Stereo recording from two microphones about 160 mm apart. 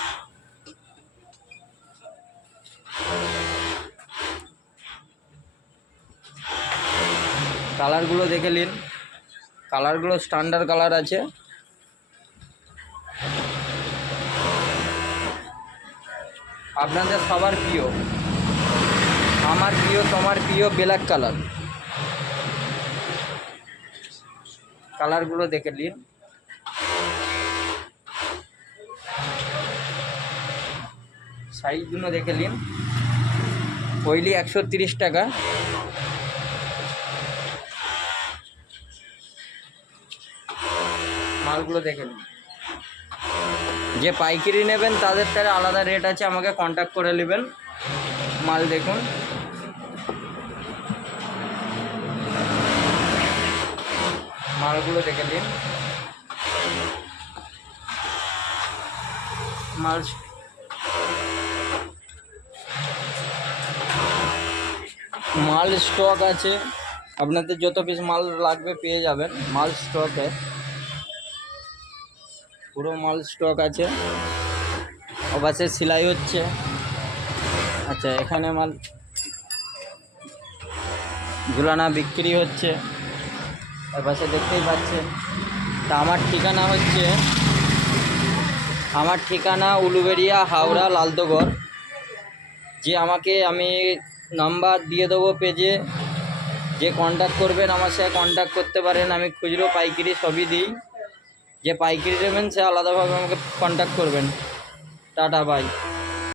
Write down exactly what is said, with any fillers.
কালারগুলো দেখে নিন, কালারগুলো স্ট্যান্ডার্ড কালার আছে। আপনাদের সবার প্রিয়, আমার প্রিয়, তোমার প্রিয় ব্ল্যাক কালার। কালারগুলো দেখে নিন। সাইজগুলো দেখে নিন। পইলি একশো তিরিশ টাকা। মালগুলো দেখে নিন। যে পাইকারি নেবেন তাদের তার আলাদা রেট আছে, আমাকে কন্ট্যাক্ট করে নেবেন। মাল দেখুন, মালগুলো দেখে নিন। মাল মাল স্টক আছে, আপনাদের যত পিস মাল লাগবে পেয়ে যাবেন। মাল স্টক পুরো মাল স্টক আছে। অবশ্যই সেলাই হচ্ছে। আচ্ছা, এখানে মাল ঝুলানা বিক্রি হচ্ছে, এপাশে দেখতেই পাচ্ছেন। তা আমার ঠিকানা হচ্ছে, আমার ঠিকানা উলুবেড়িয়া, হাওড়া, লালদগড়। যে আমাকে আমি নাম্বার দিয়ে দেবো পেজে, যে কন্ট্যাক্ট করবেন আমার সাথে কন্ট্যাক্ট করতে পারেন। আমি খুচরো পাইকারি সবই দিই। যে পাইকারি নেবেন সে আলাদাভাবে আমাকে কন্ট্যাক্ট করবেন। Tata, by.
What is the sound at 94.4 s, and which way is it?
Speech, 25° right (ahead or behind).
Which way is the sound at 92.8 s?
25° right (ahead or behind).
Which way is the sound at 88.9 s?
20° right (ahead or behind).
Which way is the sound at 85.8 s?
15° right (ahead or behind).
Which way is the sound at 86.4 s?
30° right (ahead or behind).